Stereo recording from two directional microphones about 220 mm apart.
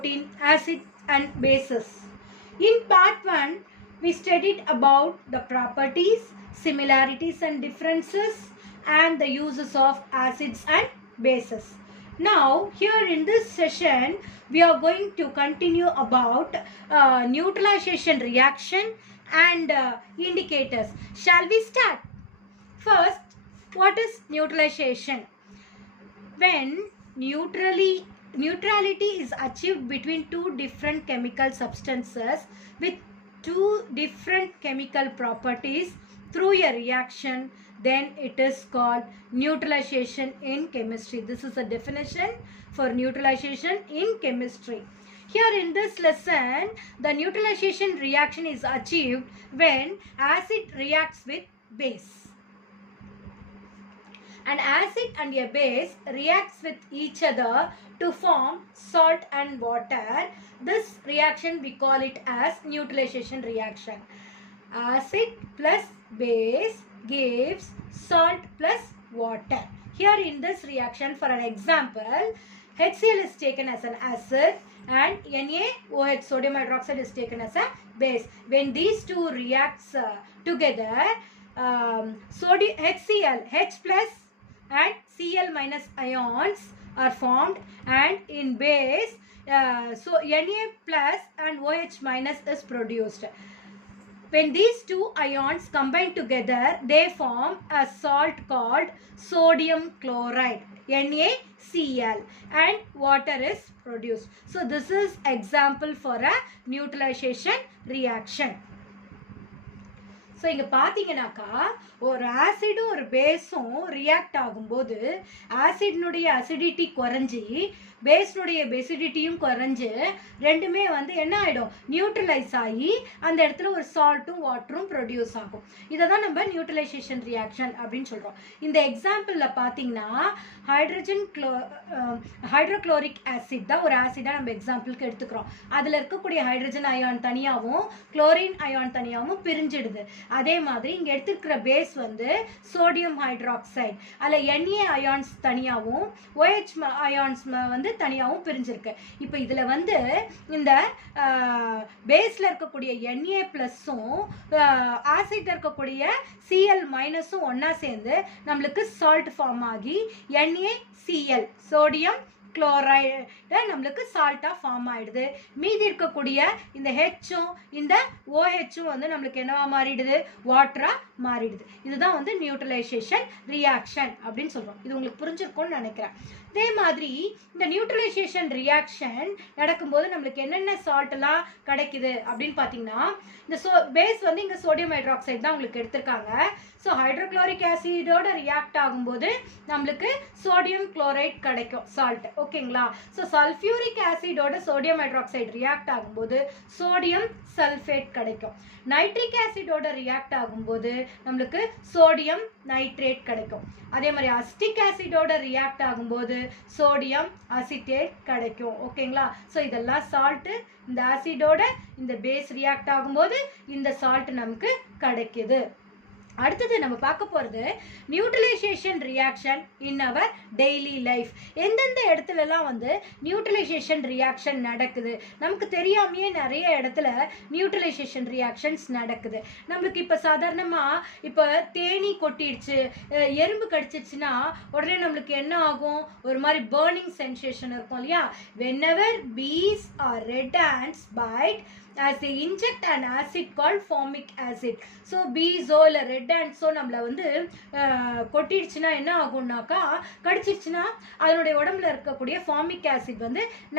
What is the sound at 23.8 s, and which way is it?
A woman's voice, 50° left (ahead or behind).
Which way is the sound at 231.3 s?
50° left (ahead or behind).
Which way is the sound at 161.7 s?
50° left (ahead or behind).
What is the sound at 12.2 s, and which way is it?
A woman's voice, 50° left (ahead or behind).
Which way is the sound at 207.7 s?
50° left (ahead or behind).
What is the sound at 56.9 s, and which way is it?
A woman's voice, 50° left (ahead or behind).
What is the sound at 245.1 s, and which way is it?
A woman's voice, 50° left (ahead or behind).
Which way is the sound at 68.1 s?
50° left (ahead or behind).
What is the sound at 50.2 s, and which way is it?
A woman's voice, 50° left (ahead or behind).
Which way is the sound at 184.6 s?
50° left (ahead or behind).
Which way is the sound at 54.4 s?
50° left (ahead or behind).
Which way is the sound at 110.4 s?
50° left (ahead or behind).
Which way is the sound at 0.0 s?
50° left (ahead or behind).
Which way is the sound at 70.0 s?
50° left (ahead or behind).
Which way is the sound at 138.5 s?
50° left (ahead or behind).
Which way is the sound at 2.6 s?
50° left (ahead or behind).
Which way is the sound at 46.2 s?
50° left (ahead or behind).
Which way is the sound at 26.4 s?
50° left (ahead or behind).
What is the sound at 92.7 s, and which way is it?
A woman's voice, 55° left (ahead or behind).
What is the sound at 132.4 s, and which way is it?
A woman's voice, 50° left (ahead or behind).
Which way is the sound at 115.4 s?
50° left (ahead or behind).